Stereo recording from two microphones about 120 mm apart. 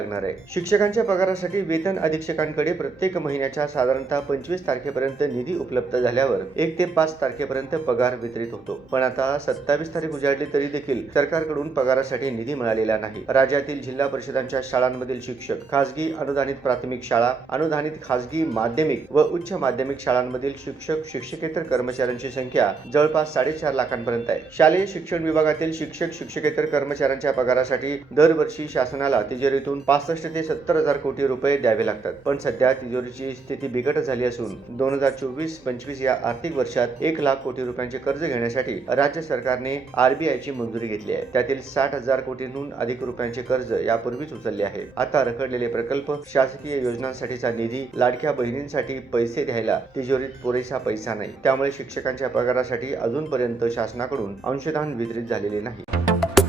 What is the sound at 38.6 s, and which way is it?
Speech, 15° left (ahead or behind).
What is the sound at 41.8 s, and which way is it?
Speech, 20° left (ahead or behind).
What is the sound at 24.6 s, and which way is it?
A man's voice, 15° left (ahead or behind).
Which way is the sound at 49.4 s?
10° left (ahead or behind).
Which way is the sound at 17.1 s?
10° left (ahead or behind).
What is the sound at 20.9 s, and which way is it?
Speech, 25° left (ahead or behind).